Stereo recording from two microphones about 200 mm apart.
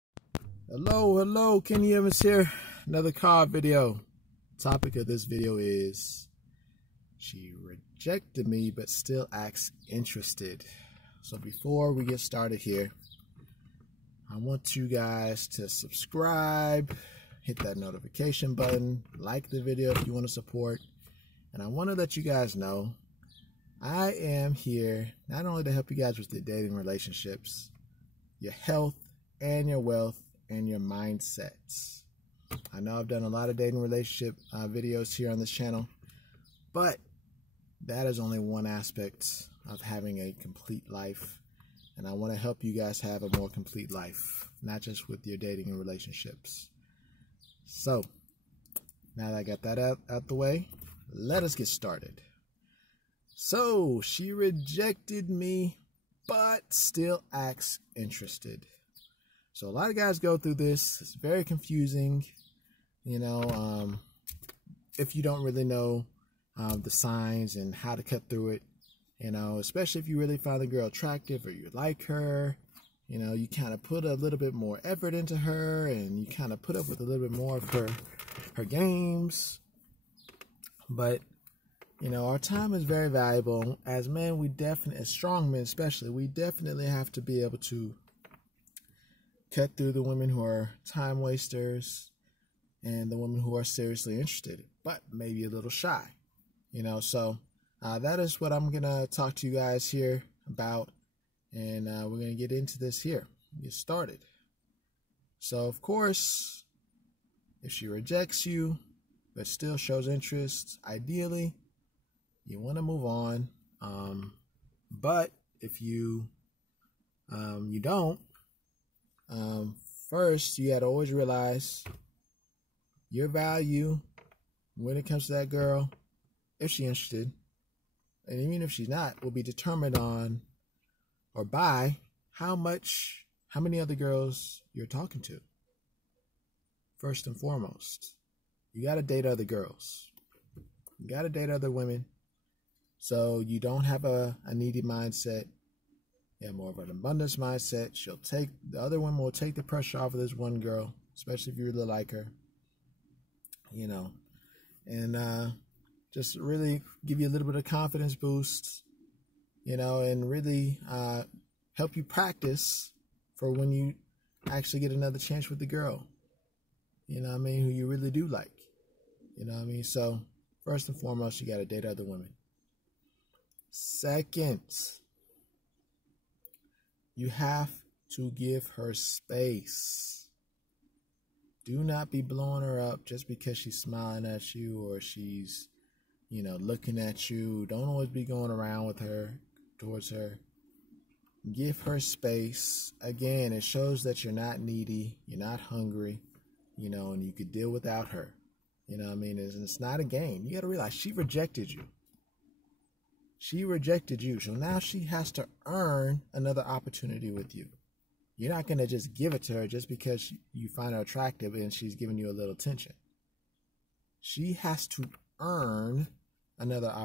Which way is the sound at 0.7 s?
15° left (ahead or behind).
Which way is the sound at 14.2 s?
10° left (ahead or behind).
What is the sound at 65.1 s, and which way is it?
Speech, 10° left (ahead or behind).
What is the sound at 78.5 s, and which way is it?
Speech, 10° left (ahead or behind).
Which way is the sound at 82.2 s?
20° left (ahead or behind).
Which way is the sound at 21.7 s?
10° left (ahead or behind).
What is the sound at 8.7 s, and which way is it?
Speech, 15° left (ahead or behind).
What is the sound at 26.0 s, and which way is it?
Speech, 15° left (ahead or behind).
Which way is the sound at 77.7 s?
5° right (ahead or behind).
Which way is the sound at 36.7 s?
10° left (ahead or behind).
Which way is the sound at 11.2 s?
20° left (ahead or behind).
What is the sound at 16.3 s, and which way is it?
Speech, 20° left (ahead or behind).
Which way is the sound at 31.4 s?
15° left (ahead or behind).